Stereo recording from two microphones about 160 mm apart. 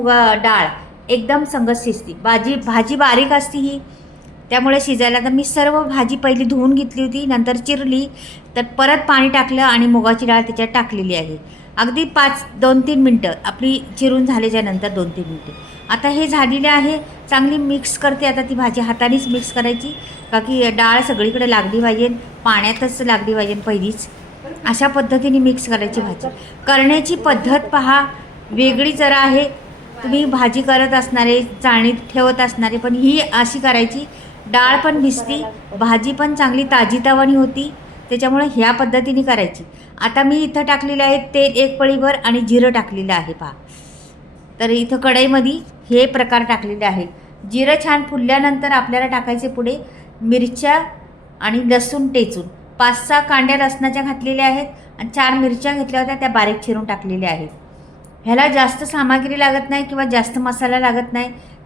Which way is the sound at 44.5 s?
5° left (ahead or behind).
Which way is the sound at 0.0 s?
15° left (ahead or behind).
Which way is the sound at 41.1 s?
10° left (ahead or behind).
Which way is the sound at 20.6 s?
10° left (ahead or behind).